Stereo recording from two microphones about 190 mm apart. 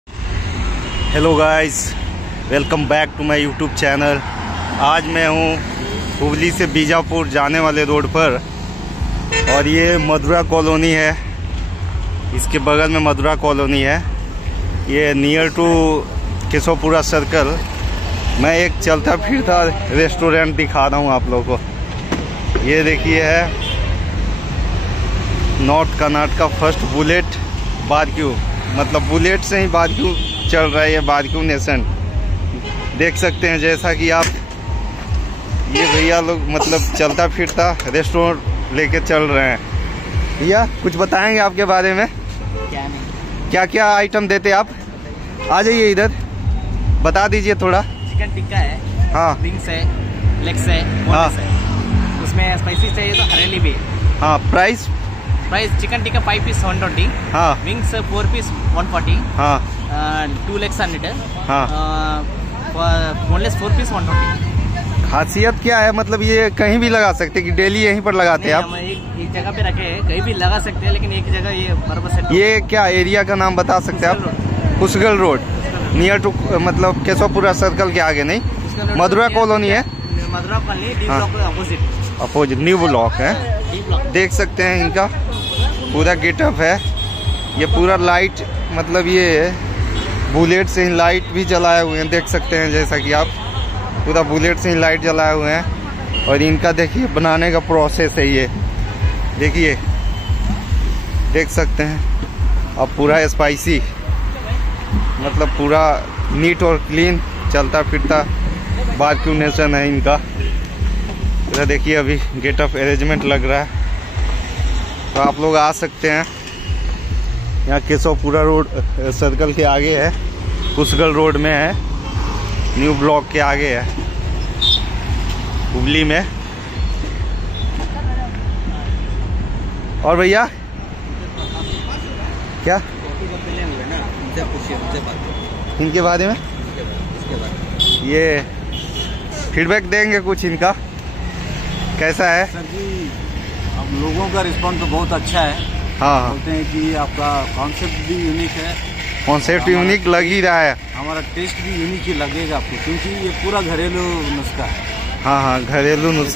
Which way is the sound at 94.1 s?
5° left (ahead or behind).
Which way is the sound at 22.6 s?
Centre (ahead or behind).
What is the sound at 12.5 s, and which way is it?
Speech, 5° left (ahead or behind).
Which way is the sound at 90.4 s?
Centre (ahead or behind).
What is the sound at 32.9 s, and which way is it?
Speech, centre (ahead or behind).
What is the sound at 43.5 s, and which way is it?
Speech, 5° right (ahead or behind).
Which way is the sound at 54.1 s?
5° right (ahead or behind).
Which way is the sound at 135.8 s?
25° right (ahead or behind).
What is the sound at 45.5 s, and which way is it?
Speech, 10° right (ahead or behind).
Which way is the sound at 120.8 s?
10° right (ahead or behind).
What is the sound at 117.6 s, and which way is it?
Speech, 15° right (ahead or behind).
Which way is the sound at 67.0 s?
5° right (ahead or behind).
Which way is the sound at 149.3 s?
Centre (ahead or behind).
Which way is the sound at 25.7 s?
Centre (ahead or behind).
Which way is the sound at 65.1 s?
10° right (ahead or behind).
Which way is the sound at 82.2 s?
5° right (ahead or behind).